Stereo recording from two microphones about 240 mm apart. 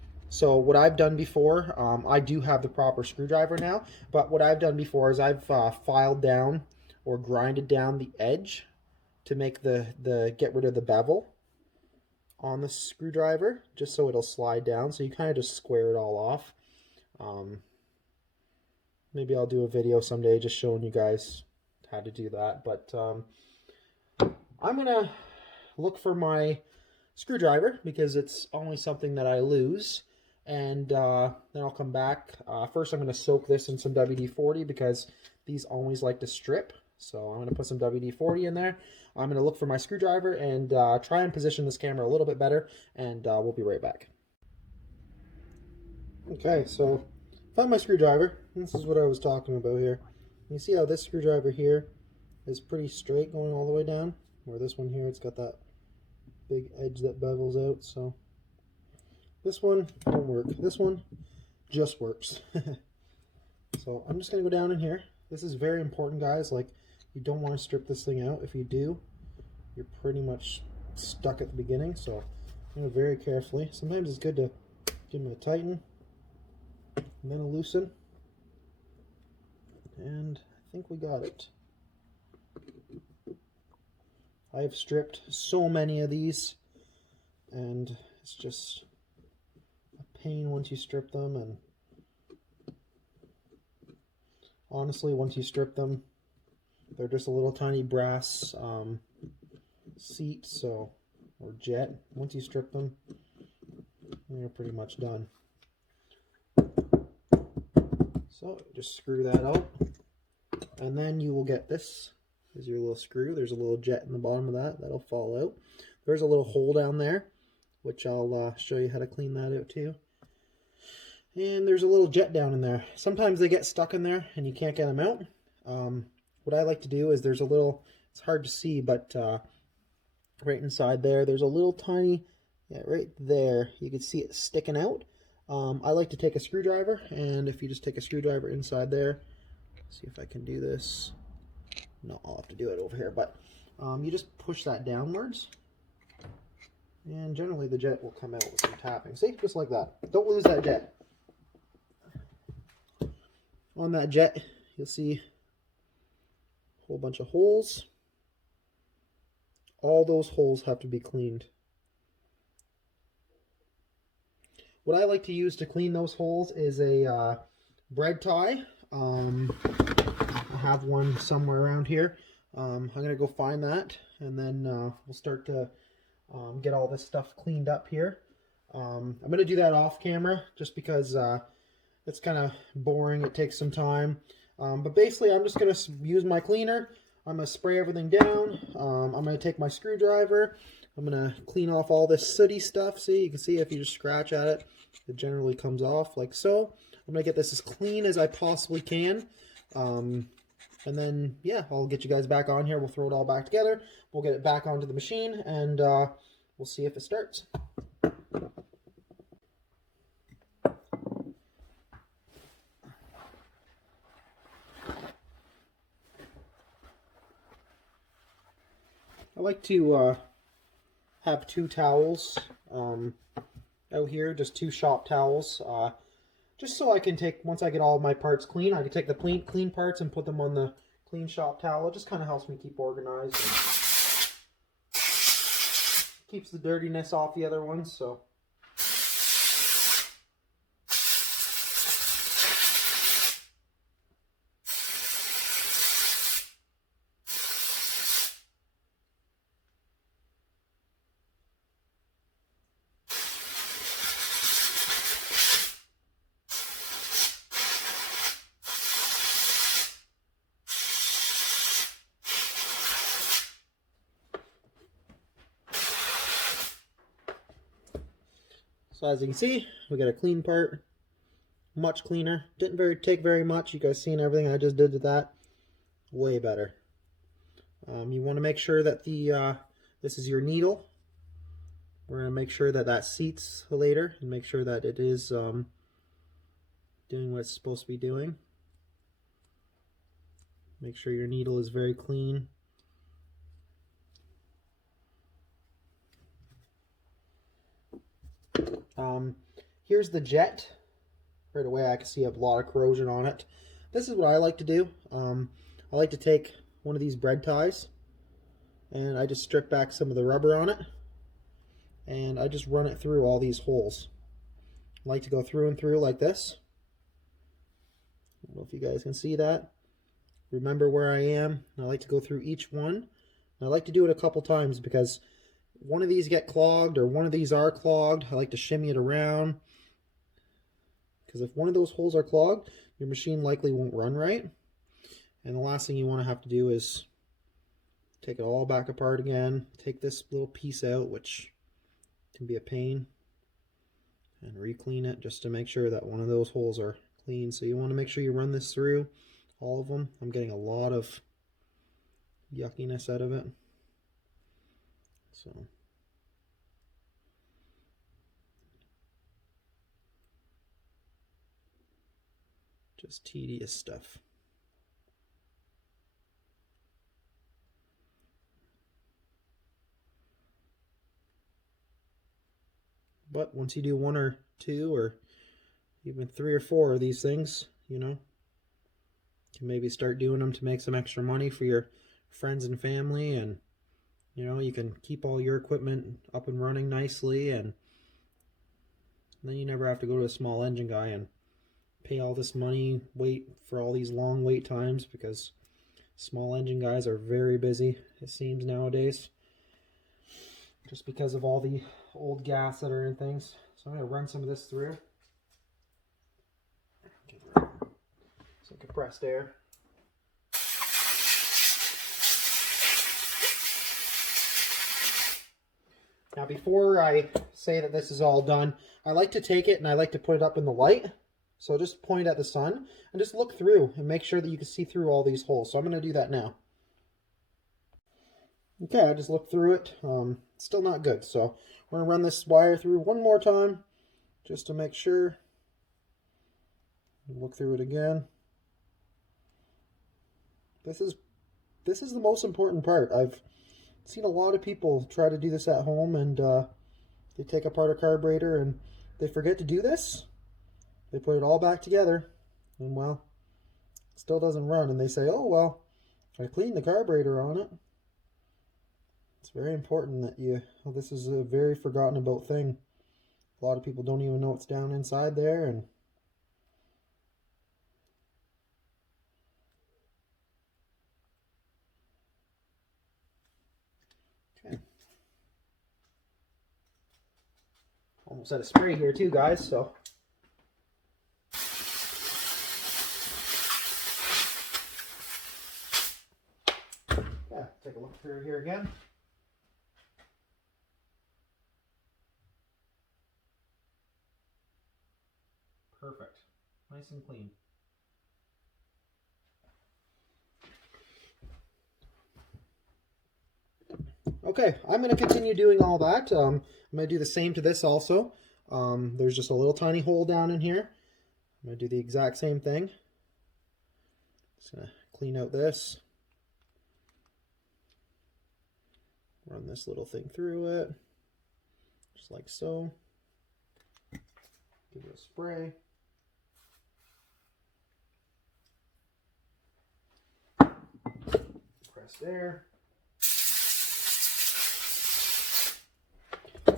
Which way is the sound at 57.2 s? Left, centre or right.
Right.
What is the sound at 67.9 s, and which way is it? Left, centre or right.
Speech, right.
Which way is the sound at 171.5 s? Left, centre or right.
Right.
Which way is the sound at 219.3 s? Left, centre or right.
Right.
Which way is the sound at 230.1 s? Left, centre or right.
Right.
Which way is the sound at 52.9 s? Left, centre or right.
Right.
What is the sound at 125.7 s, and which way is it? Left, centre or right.
Speech, right.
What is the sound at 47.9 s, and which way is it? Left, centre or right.
Speech, right.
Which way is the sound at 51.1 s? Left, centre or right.
Right.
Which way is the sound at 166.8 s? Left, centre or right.
Right.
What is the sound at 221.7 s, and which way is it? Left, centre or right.
Speech, right.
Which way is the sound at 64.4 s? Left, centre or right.
Right.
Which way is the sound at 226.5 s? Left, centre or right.
Right.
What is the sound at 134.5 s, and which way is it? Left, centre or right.
Speech, centre.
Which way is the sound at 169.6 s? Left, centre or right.
Centre.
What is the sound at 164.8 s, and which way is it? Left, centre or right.
Speech, right.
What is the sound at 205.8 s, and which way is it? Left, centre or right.
Speech, right.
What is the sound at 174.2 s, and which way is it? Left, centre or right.
Speech, right.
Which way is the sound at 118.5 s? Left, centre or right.
Right.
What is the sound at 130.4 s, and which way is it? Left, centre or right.
Speech, right.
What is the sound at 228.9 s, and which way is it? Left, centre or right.
Speech, right.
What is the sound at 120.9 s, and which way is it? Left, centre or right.
Speech, right.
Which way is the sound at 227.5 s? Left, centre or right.
Right.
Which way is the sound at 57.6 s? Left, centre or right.
Right.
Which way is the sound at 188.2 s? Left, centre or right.
Right.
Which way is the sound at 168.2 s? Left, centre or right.
Right.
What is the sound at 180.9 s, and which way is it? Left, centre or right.
Speech, right.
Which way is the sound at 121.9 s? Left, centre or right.
Right.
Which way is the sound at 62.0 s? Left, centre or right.
Right.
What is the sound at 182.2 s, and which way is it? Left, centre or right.
Speech, right.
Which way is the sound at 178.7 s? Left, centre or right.
Right.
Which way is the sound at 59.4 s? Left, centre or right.
Right.